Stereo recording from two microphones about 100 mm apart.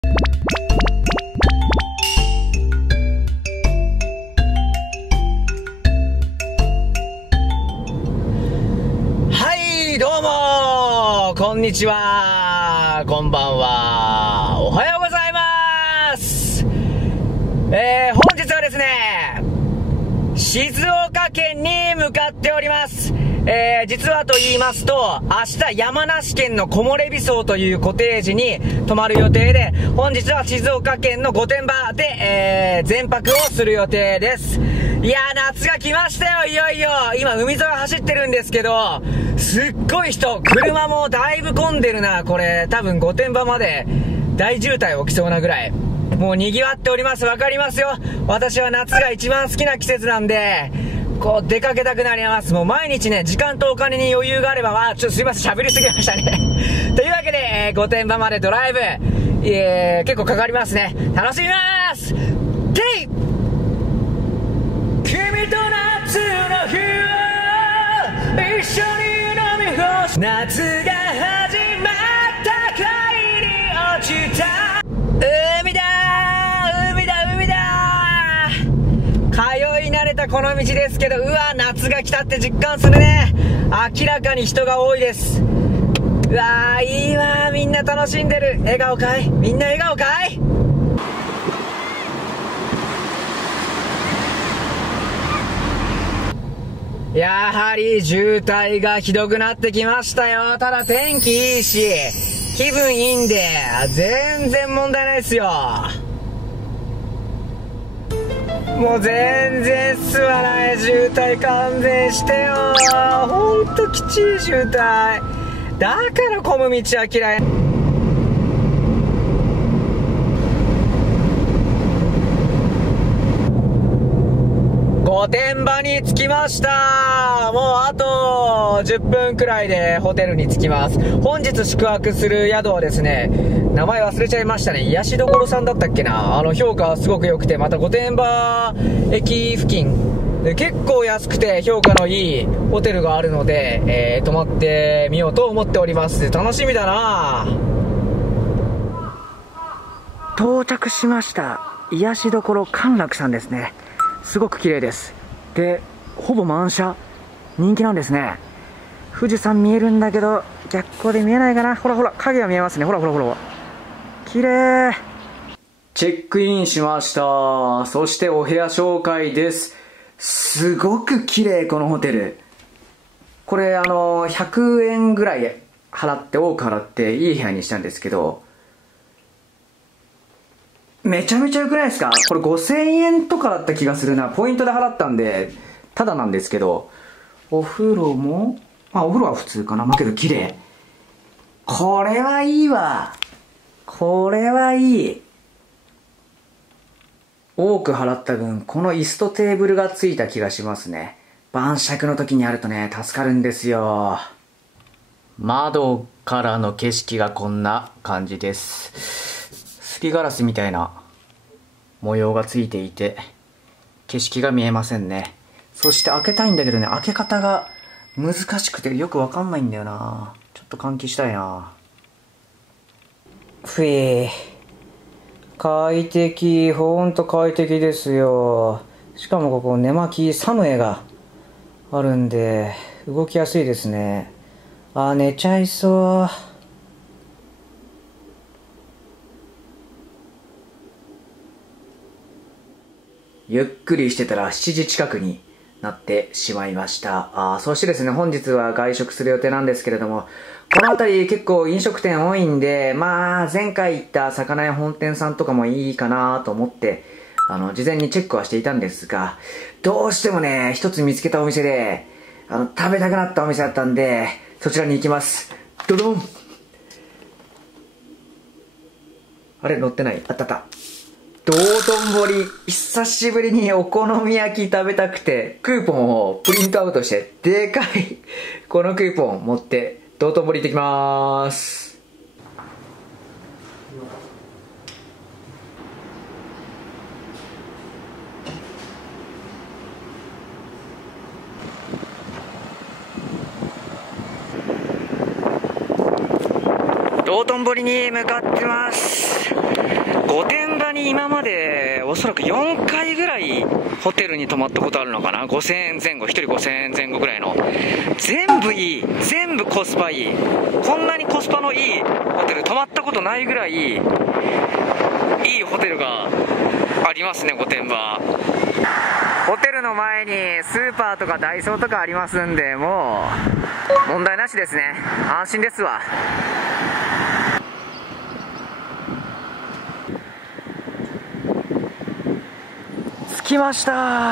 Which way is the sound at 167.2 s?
25° right (ahead or behind).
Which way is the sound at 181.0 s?
15° right (ahead or behind).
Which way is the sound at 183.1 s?
20° right (ahead or behind).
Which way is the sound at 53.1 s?
5° left (ahead or behind).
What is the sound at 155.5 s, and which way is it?
Speech, 30° right (ahead or behind).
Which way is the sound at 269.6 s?
30° right (ahead or behind).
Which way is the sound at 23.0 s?
5° left (ahead or behind).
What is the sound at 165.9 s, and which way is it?
Speech, 30° right (ahead or behind).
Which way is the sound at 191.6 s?
30° right (ahead or behind).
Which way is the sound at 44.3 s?
10° left (ahead or behind).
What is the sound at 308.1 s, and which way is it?
Speech, 25° right (ahead or behind).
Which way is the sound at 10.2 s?
Centre (ahead or behind).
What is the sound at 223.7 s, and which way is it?
Speech, centre (ahead or behind).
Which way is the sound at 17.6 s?
5° left (ahead or behind).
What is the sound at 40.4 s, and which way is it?
Speech, centre (ahead or behind).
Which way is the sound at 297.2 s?
40° right (ahead or behind).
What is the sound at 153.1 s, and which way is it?
Speech, 5° right (ahead or behind).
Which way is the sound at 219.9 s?
25° right (ahead or behind).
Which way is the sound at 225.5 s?
5° right (ahead or behind).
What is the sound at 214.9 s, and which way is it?
Speech, 10° right (ahead or behind).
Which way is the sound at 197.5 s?
5° right (ahead or behind).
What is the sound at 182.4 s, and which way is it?
Speech, 35° right (ahead or behind).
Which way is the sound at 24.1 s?
10° left (ahead or behind).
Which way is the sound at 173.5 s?
20° right (ahead or behind).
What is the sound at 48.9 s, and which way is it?
Speech, 5° left (ahead or behind).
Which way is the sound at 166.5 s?
20° right (ahead or behind).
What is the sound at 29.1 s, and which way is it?
Speech, 5° left (ahead or behind).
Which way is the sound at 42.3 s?
10° left (ahead or behind).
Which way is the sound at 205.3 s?
10° right (ahead or behind).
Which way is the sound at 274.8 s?
15° right (ahead or behind).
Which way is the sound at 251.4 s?
15° right (ahead or behind).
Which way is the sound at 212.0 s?
5° right (ahead or behind).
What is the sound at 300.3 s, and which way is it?
Speech, 30° right (ahead or behind).